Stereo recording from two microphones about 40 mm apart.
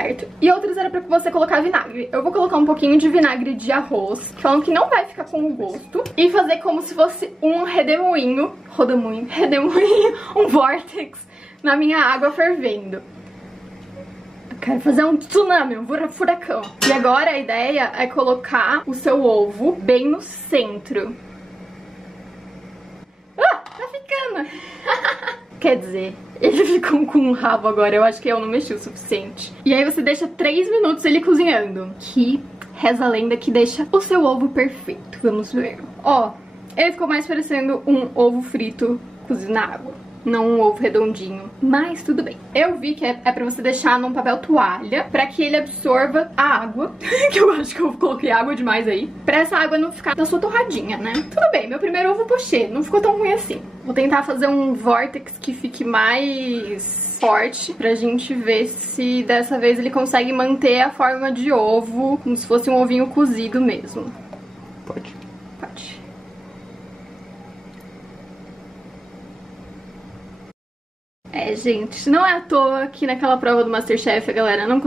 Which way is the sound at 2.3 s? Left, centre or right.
Right.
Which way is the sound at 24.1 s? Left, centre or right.
Centre.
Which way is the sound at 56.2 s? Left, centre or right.
Right.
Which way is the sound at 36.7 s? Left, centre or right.
Right.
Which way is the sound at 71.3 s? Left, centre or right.
Right.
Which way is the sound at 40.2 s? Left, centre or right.
Centre.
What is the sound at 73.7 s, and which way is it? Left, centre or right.
A woman's voice, right.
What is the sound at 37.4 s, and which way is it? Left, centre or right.
A woman's voice, right.